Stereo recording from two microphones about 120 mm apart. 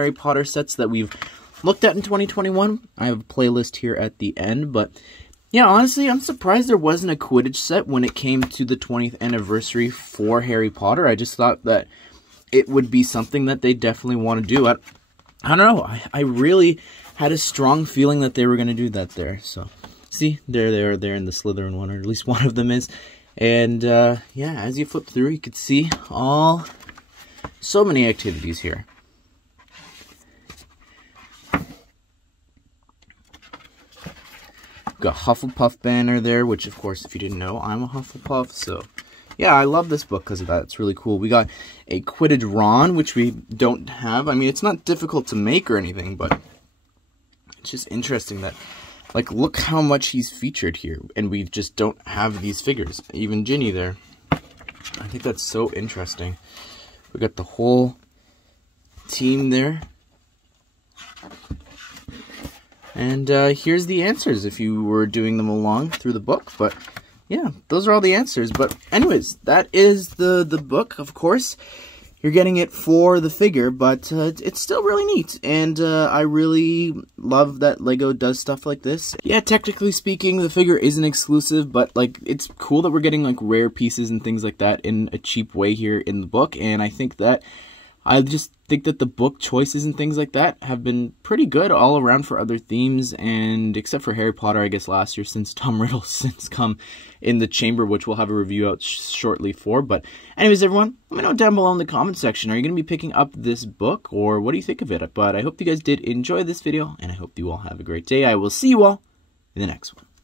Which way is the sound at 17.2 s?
45° left (ahead or behind).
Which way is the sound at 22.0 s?
60° left (ahead or behind).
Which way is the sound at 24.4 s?
40° left (ahead or behind).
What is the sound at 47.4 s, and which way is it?
Speech, 40° left (ahead or behind).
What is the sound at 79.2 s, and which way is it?
Speech, 80° left.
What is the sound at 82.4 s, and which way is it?
Speech, 50° left (ahead or behind).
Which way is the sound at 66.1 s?
35° left (ahead or behind).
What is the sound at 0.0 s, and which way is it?
Speech, 40° left (ahead or behind).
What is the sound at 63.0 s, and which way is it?
Speech, 45° left (ahead or behind).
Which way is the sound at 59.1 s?
35° left (ahead or behind).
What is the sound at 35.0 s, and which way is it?
Speech, 40° left (ahead or behind).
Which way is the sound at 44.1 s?
40° left (ahead or behind).